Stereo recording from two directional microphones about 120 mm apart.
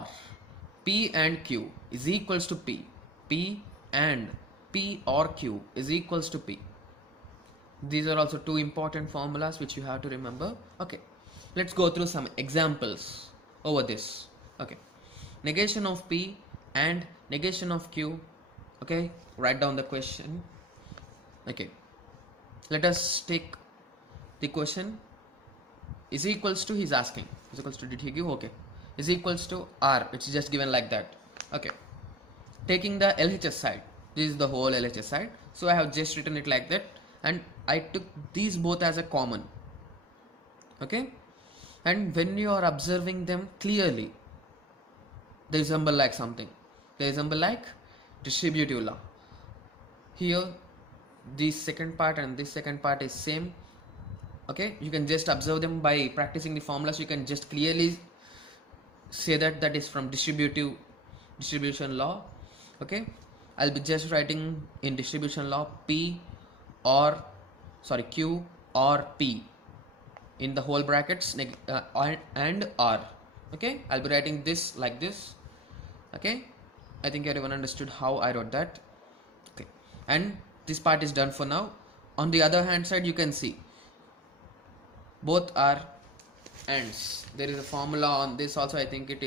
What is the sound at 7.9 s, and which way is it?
Speech, 45° right (ahead or behind).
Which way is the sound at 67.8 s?
50° right (ahead or behind).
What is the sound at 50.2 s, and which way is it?
Speech, 40° right (ahead or behind).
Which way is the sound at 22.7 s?
45° right (ahead or behind).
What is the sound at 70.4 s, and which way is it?
Speech, 45° right (ahead or behind).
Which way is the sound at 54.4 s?
45° right (ahead or behind).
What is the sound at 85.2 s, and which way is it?
Speech, 50° right (ahead or behind).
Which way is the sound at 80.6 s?
50° right (ahead or behind).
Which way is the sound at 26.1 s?
50° right (ahead or behind).